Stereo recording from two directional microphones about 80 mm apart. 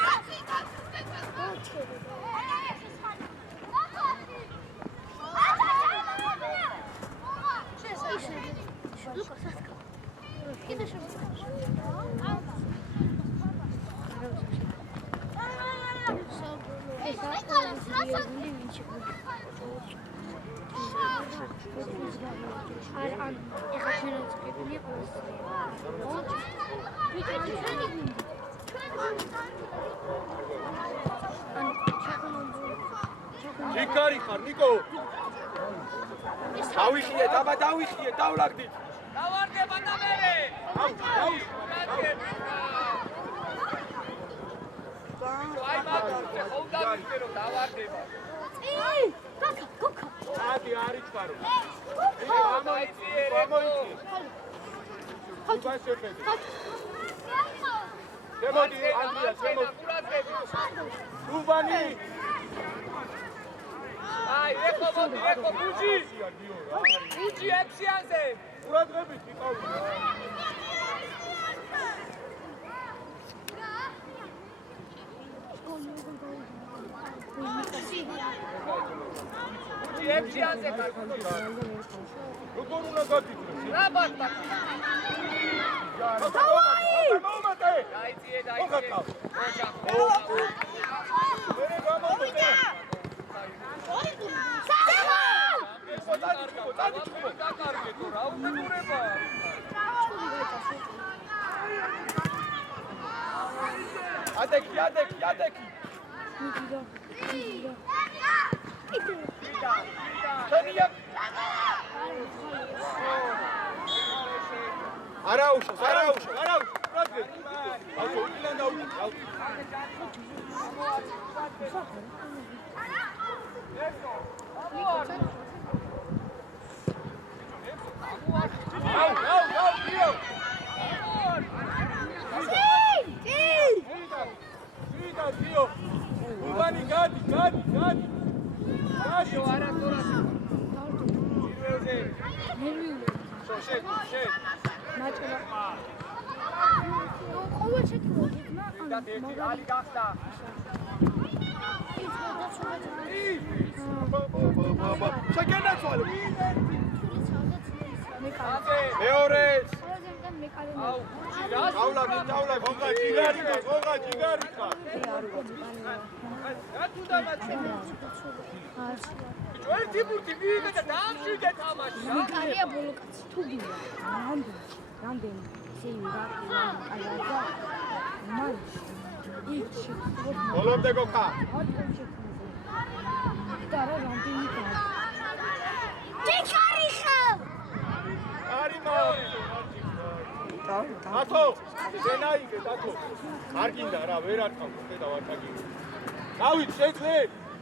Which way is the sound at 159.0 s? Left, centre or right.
Right.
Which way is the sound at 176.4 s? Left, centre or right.
Left.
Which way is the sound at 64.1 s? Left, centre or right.
Left.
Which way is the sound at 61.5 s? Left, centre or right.
Right.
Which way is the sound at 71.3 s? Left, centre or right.
Left.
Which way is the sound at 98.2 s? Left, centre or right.
Left.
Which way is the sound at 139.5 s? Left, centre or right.
Left.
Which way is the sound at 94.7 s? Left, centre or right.
Right.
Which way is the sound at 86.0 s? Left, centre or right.
Right.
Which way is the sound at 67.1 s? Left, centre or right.
Left.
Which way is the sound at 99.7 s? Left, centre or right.
Centre.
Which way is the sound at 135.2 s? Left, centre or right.
Right.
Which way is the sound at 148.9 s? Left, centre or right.
Left.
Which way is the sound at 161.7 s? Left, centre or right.
Right.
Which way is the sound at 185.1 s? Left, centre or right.
Left.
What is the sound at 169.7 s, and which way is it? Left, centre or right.
Speech, left.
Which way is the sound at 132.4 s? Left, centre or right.
Right.